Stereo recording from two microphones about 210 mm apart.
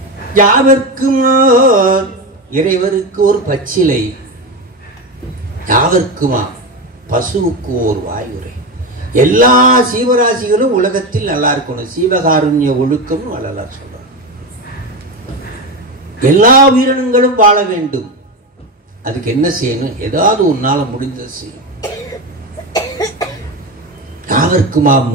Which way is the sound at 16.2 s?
40° right (ahead or behind).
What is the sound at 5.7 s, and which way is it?
A man's voice, 40° right (ahead or behind).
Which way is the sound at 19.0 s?
40° right (ahead or behind).